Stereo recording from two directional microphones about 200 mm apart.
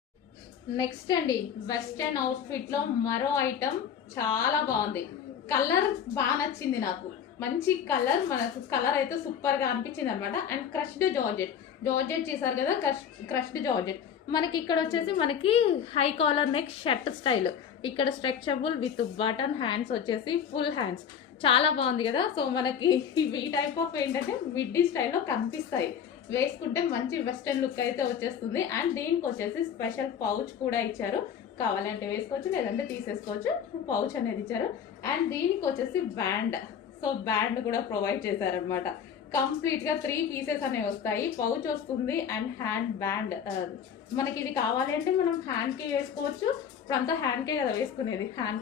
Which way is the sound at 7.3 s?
10° left (ahead or behind).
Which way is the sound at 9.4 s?
15° left (ahead or behind).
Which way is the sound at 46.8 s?
20° left (ahead or behind).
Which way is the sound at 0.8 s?
20° left (ahead or behind).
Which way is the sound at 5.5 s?
15° left (ahead or behind).